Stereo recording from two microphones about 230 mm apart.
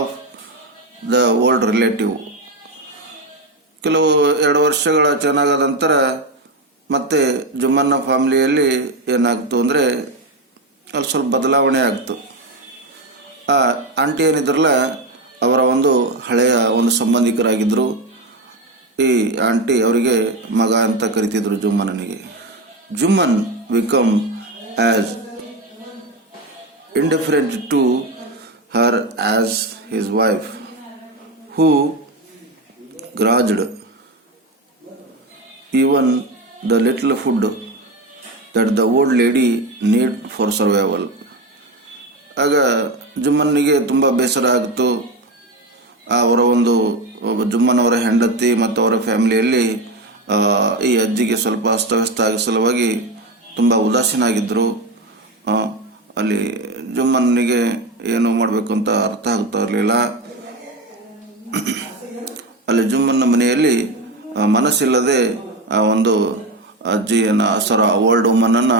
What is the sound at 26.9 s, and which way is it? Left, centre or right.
Speech, right.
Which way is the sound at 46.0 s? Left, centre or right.
Right.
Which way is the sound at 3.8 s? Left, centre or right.
Right.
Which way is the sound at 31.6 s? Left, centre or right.
Right.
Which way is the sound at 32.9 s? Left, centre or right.
Right.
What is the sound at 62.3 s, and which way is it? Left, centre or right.
A man's voice, right.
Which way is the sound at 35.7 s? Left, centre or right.
Right.